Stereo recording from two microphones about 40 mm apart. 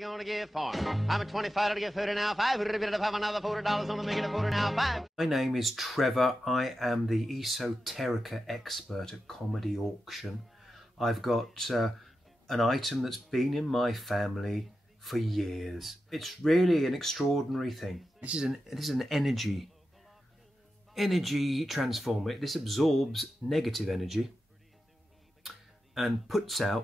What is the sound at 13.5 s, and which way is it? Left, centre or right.
Speech, centre.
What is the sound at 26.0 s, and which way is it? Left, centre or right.
Speech, centre.